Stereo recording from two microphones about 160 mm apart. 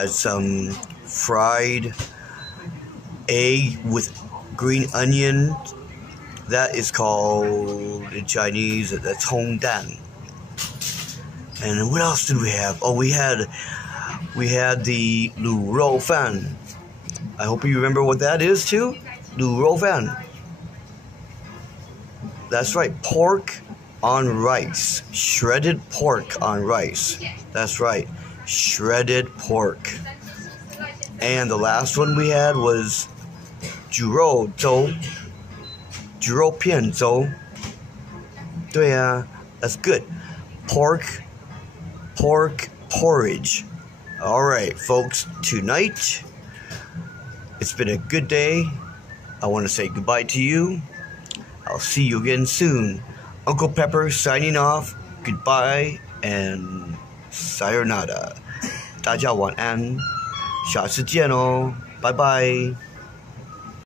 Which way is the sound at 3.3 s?
5° left (ahead or behind).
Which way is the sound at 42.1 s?
5° left (ahead or behind).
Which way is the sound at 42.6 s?
5° left (ahead or behind).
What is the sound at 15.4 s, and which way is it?
Speech, 5° left (ahead or behind).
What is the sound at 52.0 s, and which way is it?
Speech, 5° left (ahead or behind).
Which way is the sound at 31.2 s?
5° left (ahead or behind).